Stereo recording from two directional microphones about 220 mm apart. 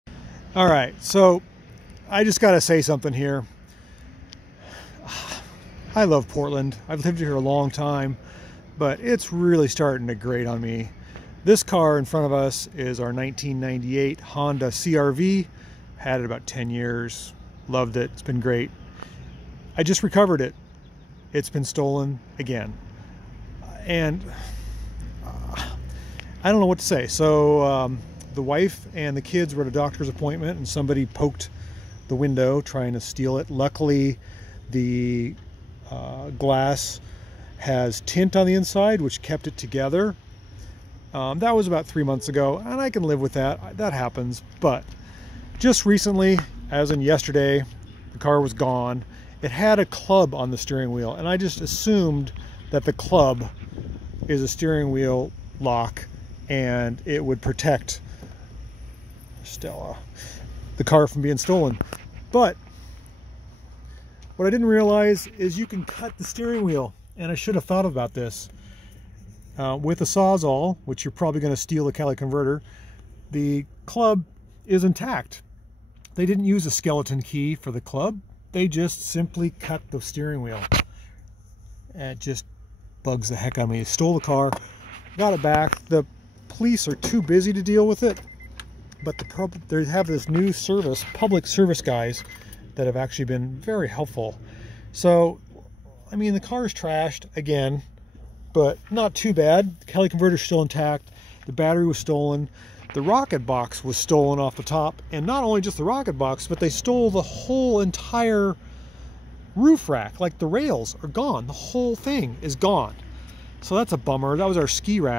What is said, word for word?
All right, so I just got to say something here. I love Portland. I've lived here a long time, but it's really starting to grate on me. This car in front of us is our nineteen ninety-eight Honda C R V. Had it about ten years. Loved it. It's been great. I just recovered it. It's been stolen again. And uh, I don't know what to say. So um, the wife and the kids were at a doctor's appointment and somebody poked the window trying to steal it. Luckily, the uh, glass has tint on the inside, which kept it together. Um, that was about three months ago, and I can live with that. That happens. But just recently, as in yesterday, the car was gone. It had a club on the steering wheel, and I just assumed that the club is a steering wheel lock and it would protect Stella, the car, from being stolen. But what I didn't realize is you can cut the steering wheel, and I should have thought about this. Uh, with a Sawzall, which you're probably going to steal a catalytic converter, the club is intact. They didn't use a skeleton key for the club. They just simply cut the steering wheel. And it just bugs the heck out of me. Stole the car, got it back. The police are too busy to deal with it, but the they have this new service, public service guys, that have actually been very helpful. So, I mean, the car is trashed again, but not too bad. The catalytic converter is still intact. The battery was stolen. The rocket box was stolen off the top, and not only just the rocket box, but they stole the whole entire roof rack. Like, the rails are gone. The whole thing is gone. So that's a bummer. That was our ski rack.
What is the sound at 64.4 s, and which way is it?
Speech, 10° left (ahead or behind).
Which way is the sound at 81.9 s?
15° left (ahead or behind).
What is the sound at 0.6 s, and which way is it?
Speech, centre (ahead or behind).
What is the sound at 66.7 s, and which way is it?
Speech, 5° left (ahead or behind).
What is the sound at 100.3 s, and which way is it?
Speech, 20° left (ahead or behind).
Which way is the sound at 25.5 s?
5° left (ahead or behind).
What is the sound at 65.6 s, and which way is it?
Speech, 30° left (ahead or behind).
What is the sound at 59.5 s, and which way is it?
Speech, centre (ahead or behind).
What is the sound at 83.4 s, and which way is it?
Speech, 35° left (ahead or behind).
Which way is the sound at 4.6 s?
5° left (ahead or behind).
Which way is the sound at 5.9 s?
Centre (ahead or behind).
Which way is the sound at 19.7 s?
Centre (ahead or behind).